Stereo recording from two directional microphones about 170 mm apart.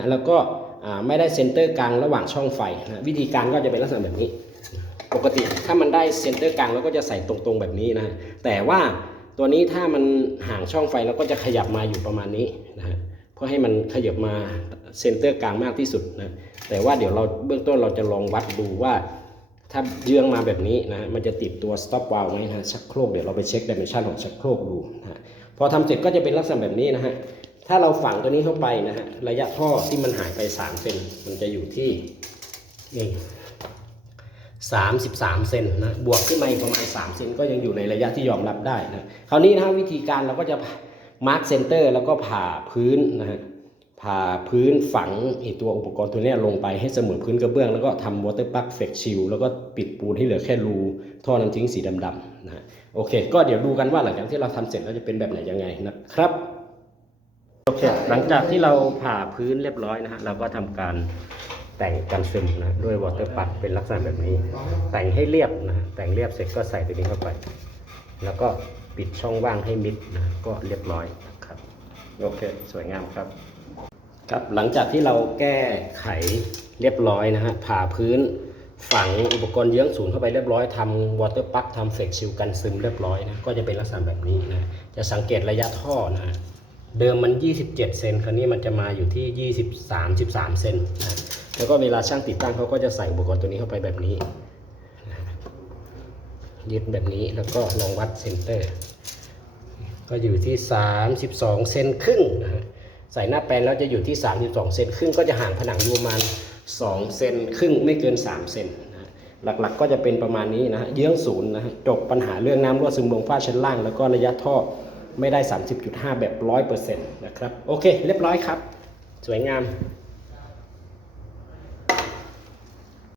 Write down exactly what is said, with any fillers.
แล้วก็ไม่ได้เซนเตอร์กลางระหว่างช่องไฟนะวิธีการก็จะเป็นลักษณะแบบนี้ปกติถ้ามันได้เซนเตอร์กลางเราก็จะใส่ตรงๆแบบนี้นะแต่ว่าตัวนี้ถ้ามันห่างช่องไฟเราก็จะขยับมาอยู่ประมาณนี้นะฮะเพื่อให้มันขยับมาเซนเตอร์กลางมากที่สุดนะแต่ว่าเดี๋ยวเราเบื้องต้นเราจะลองวัดดูว่าถ้าเยื้องมาแบบนี้นะมันจะติดตัว stop valve ไหมนะชักโครกเดี๋ยวเราไปเช็ค dimension ของชักโครกดูนะพอทำเสร็จก็จะเป็นลักษณะแบบนี้นะฮะถ้าเราฝังตัวนี้เข้าไปนะฮะระยะท่อที่มันหายไปสามเซนมันจะอยู่ที่นี่สามสิบสามเซนนะบวกขึ้นมาประมาณสามเซนก็ยังอยู่ในระยะที่ยอมรับได้นะคราวนี้นะวิธีการเราก็จะมาร์คเซนเตอร์แล้วก็ผ่าพื้นนะฮะผ่าพื้นฝังไอตัวอุปกรณ์ตัวนี้ลงไปให้เสมอพื้นกระเบื้องแล้วก็ทำวอเตอร์ปลั๊กเฟกชิลแล้วก็ปิดปูนให้เหลือแค่รูท่อน้ำทิ้งสีดำๆนะโอเคก็เดี๋ยวดูกันว่าหลังจากที่เราทำเสร็จแล้วจะเป็นแบบไหนยังไงนะครับโอเคหลังจากที่เราผ่าพื้นเรียบร้อยนะฮะเราก็ทำการแต่งกันซึมนะด้วยวอเตอร์ปัดเป็นลักษณะแบบนี้แต่งให้เรียบนะแต่งเรียบเสร็จก็ใส่ตัวนี้เข้าไปแล้วก็ปิดช่องว่างให้มิดนะก็เรียบร้อยนะครับโอเคสวยงามครับครับหลังจากที่เราแก้ไขเรียบร้อยนะฮะผ่าพื้นฝังอุปกรณ์เยื้องศูนย์เข้าไปเรียบร้อยทำวอเตอร์ปลั๊กทำเฟกชิลกันซึมเรียบร้อยนะก็จะเป็นลักษณะแบบนี้นะจะสังเกตระยะท่อนะเดิมมันยี่สิบเจ็ดเซนคราวนี้มันจะมาอยู่ที่ยี่สิบสาม สิบสามเซนนะแล้วก็เวลาช่างติดตั้งเขาก็จะใส่อุปกรณ์ตัวนี้เข้าไปแบบนี้ยึดแบบนี้แล้วก็ลองวัดเซนเตอร์ก็อยู่ที่สามสิบสองเซนครึ่งนะฮะใส่หน้าแปลนแล้วจะอยู่ที่สามสิบสองเซนครึ่งก็จะห่างผนังประมาณสองเซนครึ่งไม่เกินสามเซนนะหลักๆก็จะเป็นประมาณนี้นะฮะเยื้องศูนย์นะฮะจบปัญหาเรื่องน้ำรั่วซึมลงฝ้าชั้นล่างแล้วก็ระยะท่อไม่ได้ สามสิบจุดห้า แบบ ร้อยเปอร์เซ็นต์ นะครับโอเคเรียบร้อยครับสวยงาม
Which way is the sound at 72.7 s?
5° right (ahead or behind).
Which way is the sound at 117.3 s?
Centre (ahead or behind).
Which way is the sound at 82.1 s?
20° right (ahead or behind).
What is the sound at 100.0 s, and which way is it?
Speech, 10° right (ahead or behind).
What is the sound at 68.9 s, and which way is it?
Speech, 10° right (ahead or behind).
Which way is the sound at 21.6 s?
20° left (ahead or behind).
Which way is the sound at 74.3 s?
5° left (ahead or behind).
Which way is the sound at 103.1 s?
15° right (ahead or behind).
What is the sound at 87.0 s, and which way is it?
Speech, 10° right (ahead or behind).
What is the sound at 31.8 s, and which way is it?
A man's voice, 15° left (ahead or behind).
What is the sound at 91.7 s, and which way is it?
Speech, 25° right (ahead or behind).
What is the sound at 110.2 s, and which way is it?
Speech, centre (ahead or behind).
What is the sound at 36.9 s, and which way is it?
A man's voice, 15° left (ahead or behind).